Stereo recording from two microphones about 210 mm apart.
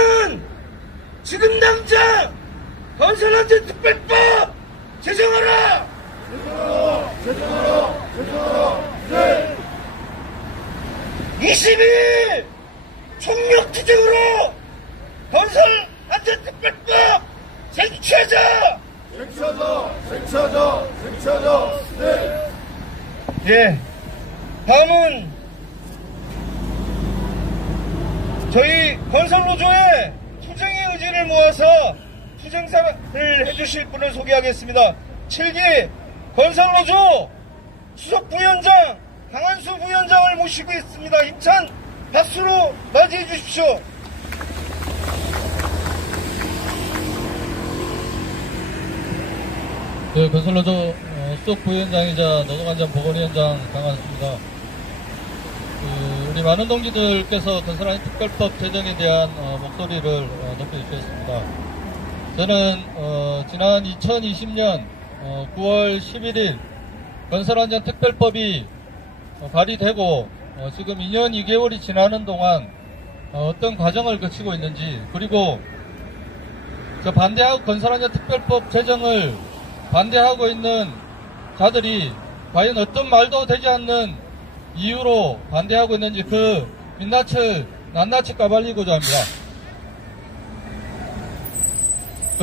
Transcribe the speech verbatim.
지금 당장 건설안전특별법 제정하라! 제정하라! 제정하라! 제정하라! 네! 이십 일 총력 투쟁으로 건설안전특별법 쟁취하자! 쟁취하자! 쟁취하자! 쟁취하자! 네! 예, 다음은 저희 건설노조의 투쟁의 의지를 모아서 투쟁사를 해주실 분을 소개하겠습니다. 칠 기 건설노조 수석부위원장 강한수 부위원장을 모시고 있습니다. 힘찬 박수로 맞이해 주십시오. 네, 건설노조 수석부위원장이자 노동안전보건위원장 강한수입니다. 그 우리 많은 동지들께서 건설안전특별법 제정에 대한 어, 목소리를 어, 높여주셨습니다. 저는 어, 지난 이천이십 년 어, 구월 십일일 건설안전특별법이 어, 발의되고 어, 지금 이 년 이 개월이 지나는 동안 어, 어떤 과정을 거치고 있는지, 그리고 저 반대하고 건설안전특별법 제정을 반대하고 있는 자들이 과연 어떤 말도 되지 않는 이유로 반대하고 있는지 그 민낯을 낱낱이 까발리고자 합니다.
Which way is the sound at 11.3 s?
40° right (ahead or behind).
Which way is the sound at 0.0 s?
60° right (ahead or behind).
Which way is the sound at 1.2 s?
60° right (ahead or behind).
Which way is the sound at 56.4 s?
30° right (ahead or behind).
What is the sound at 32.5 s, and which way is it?
A man's voice, 35° right (ahead or behind).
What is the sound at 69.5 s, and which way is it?
A man's voice, 25° right (ahead or behind).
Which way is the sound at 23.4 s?
45° right (ahead or behind).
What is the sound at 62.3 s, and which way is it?
Speech, 30° right (ahead or behind).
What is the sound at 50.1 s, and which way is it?
Speech, 30° right (ahead or behind).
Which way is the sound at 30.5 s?
40° right (ahead or behind).